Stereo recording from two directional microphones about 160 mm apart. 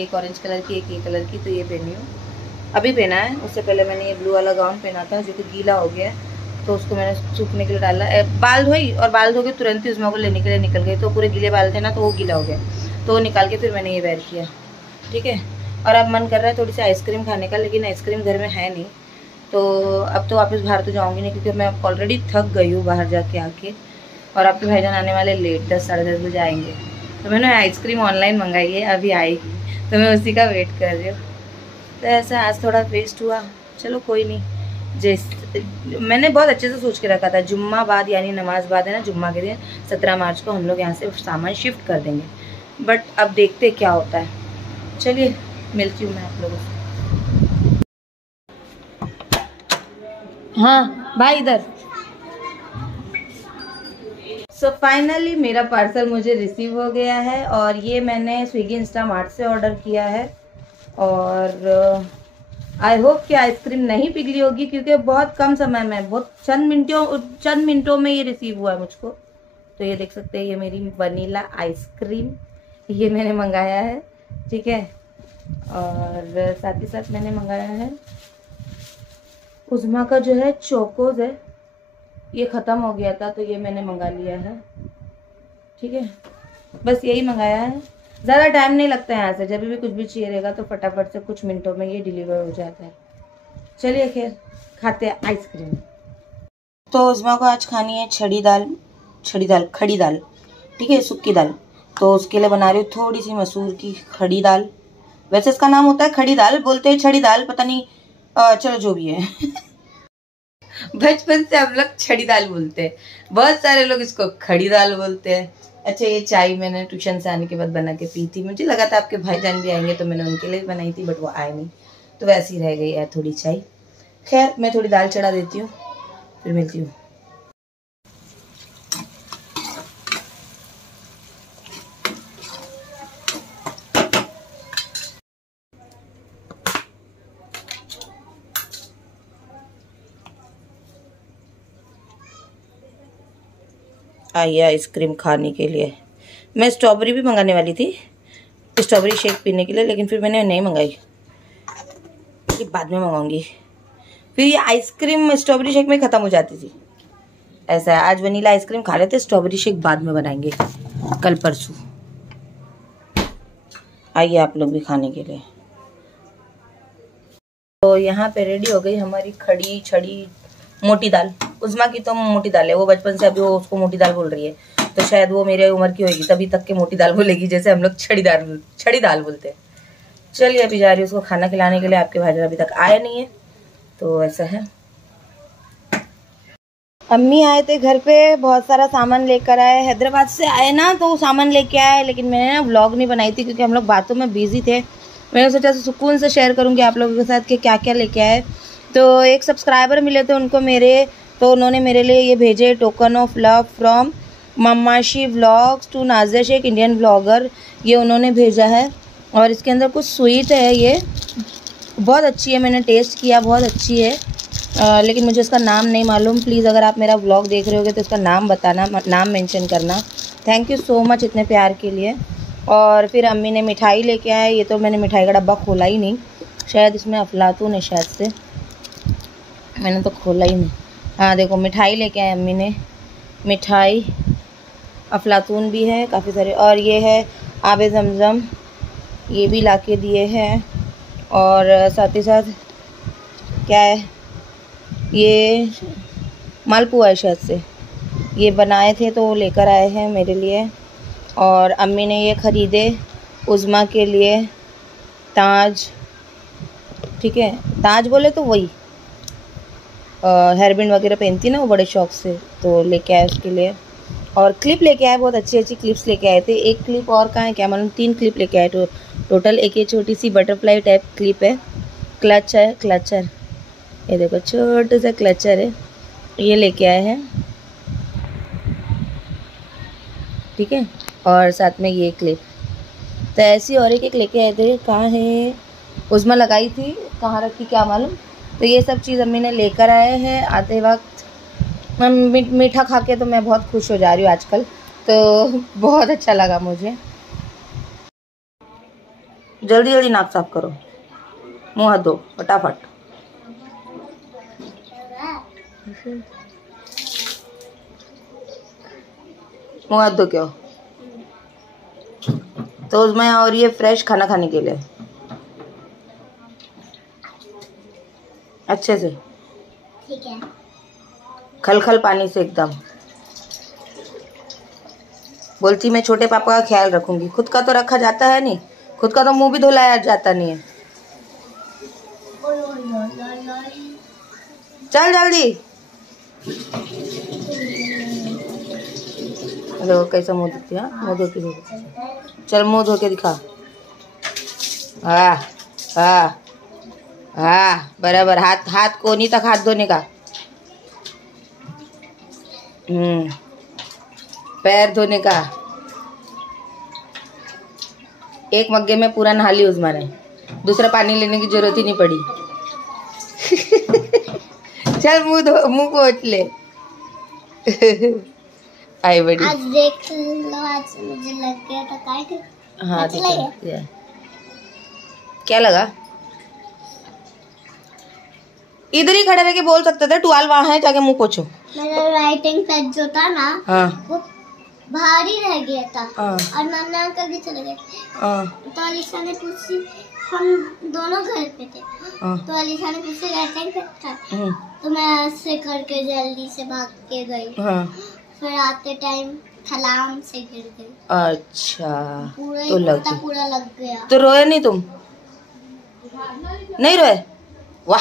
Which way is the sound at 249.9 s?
10° right (ahead or behind).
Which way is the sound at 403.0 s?
45° right (ahead or behind).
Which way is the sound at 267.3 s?
5° left (ahead or behind).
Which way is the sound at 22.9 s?
10° right (ahead or behind).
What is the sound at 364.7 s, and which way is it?
Speech, 10° left (ahead or behind).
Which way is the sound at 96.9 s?
10° right (ahead or behind).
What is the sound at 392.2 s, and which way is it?
Speech, centre (ahead or behind).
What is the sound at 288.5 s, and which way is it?
Speech, 5° right (ahead or behind).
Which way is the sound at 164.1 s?
Centre (ahead or behind).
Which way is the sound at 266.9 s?
20° left (ahead or behind).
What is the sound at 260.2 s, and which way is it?
Speech, 5° left (ahead or behind).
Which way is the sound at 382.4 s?
45° right (ahead or behind).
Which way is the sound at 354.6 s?
10° left (ahead or behind).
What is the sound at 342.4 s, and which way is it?
Speech, 10° left (ahead or behind).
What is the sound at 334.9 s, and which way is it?
Speech, 10° left (ahead or behind).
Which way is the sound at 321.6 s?
10° left (ahead or behind).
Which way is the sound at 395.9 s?
5° right (ahead or behind).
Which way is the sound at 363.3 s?
10° left (ahead or behind).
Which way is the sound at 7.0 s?
Centre (ahead or behind).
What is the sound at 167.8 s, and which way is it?
Speech, 5° right (ahead or behind).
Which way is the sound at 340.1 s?
15° left (ahead or behind).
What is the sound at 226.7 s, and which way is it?
Speech, centre (ahead or behind).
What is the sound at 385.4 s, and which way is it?
A child's voice, 30° right (ahead or behind).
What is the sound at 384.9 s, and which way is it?
Child singing, 30° right (ahead or behind).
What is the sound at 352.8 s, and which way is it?
Speech, 15° left (ahead or behind).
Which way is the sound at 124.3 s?
20° right (ahead or behind).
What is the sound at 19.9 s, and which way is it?
A woman's voice, 10° right (ahead or behind).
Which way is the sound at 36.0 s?
15° right (ahead or behind).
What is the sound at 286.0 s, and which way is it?
Speech, 15° right (ahead or behind).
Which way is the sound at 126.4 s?
10° right (ahead or behind).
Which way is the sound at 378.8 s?
10° right (ahead or behind).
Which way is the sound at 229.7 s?
5° left (ahead or behind).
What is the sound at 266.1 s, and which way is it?
Speech, centre (ahead or behind).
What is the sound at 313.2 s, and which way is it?
A woman's voice, 10° left (ahead or behind).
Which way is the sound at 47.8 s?
Centre (ahead or behind).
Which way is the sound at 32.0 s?
10° right (ahead or behind).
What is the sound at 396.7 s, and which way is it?
Child singing, 40° right (ahead or behind).